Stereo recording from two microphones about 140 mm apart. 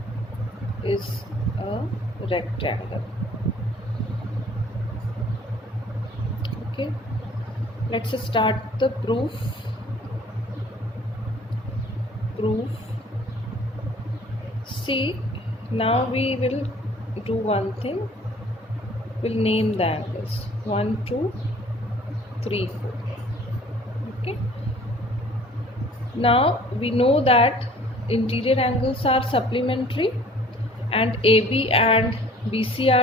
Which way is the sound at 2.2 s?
40° left (ahead or behind).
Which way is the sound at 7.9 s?
35° left (ahead or behind).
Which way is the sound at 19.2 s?
45° left (ahead or behind).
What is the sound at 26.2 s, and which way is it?
A woman's voice, 40° left (ahead or behind).